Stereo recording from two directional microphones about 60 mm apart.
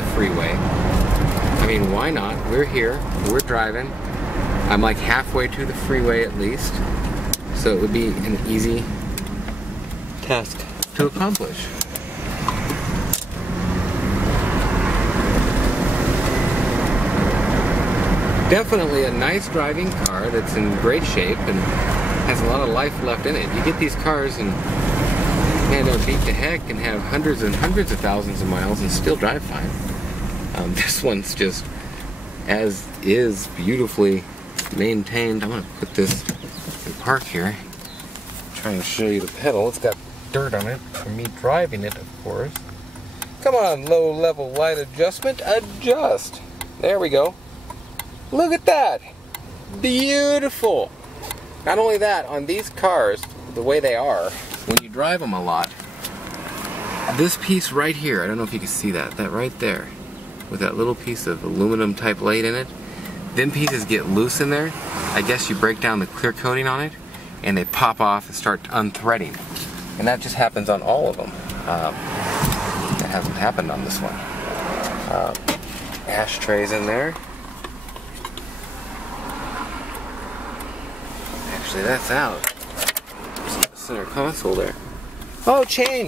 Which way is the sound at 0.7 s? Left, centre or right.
Centre.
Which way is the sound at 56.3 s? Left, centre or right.
Right.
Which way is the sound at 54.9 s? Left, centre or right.
Centre.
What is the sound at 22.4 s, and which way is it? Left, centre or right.
Speech, centre.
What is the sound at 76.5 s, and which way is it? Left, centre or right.
Speech, centre.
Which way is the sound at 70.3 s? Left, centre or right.
Left.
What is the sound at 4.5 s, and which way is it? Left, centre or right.
Vehicle, centre.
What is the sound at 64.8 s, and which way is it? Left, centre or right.
Vehicle, right.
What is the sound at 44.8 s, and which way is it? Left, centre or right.
Speech, centre.